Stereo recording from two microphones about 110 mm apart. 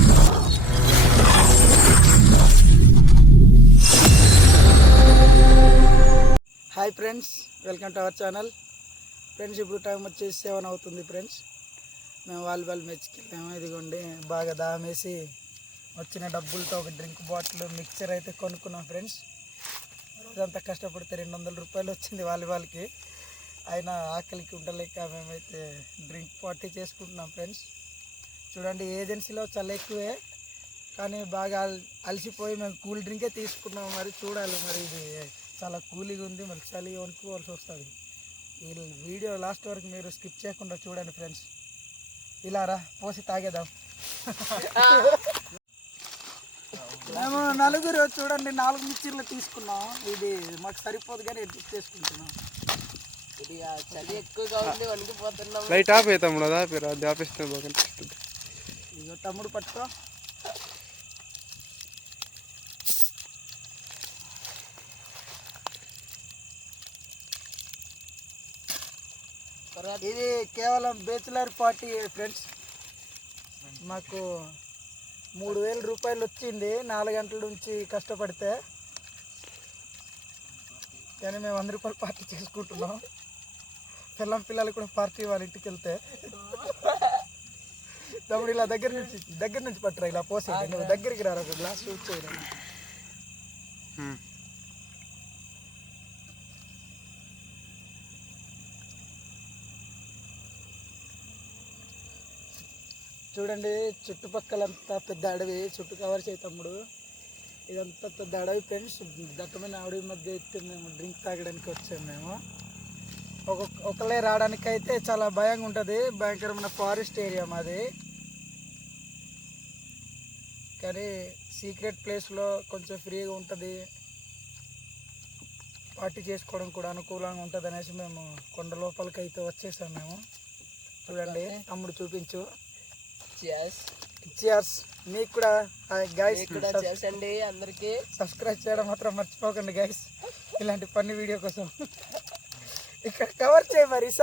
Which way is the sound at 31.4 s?
5° left (ahead or behind).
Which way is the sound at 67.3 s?
10° right (ahead or behind).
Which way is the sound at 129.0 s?
20° left (ahead or behind).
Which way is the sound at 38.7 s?
20° right (ahead or behind).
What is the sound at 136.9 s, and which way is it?
Speech, 90° right.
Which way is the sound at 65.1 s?
10° right (ahead or behind).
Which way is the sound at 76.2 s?
15° left (ahead or behind).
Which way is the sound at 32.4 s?
Centre (ahead or behind).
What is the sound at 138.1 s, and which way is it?
Speech, 25° left (ahead or behind).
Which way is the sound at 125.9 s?
5° left (ahead or behind).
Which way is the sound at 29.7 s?
5° right (ahead or behind).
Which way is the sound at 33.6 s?
10° right (ahead or behind).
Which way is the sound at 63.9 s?
10° right (ahead or behind).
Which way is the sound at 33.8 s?
Centre (ahead or behind).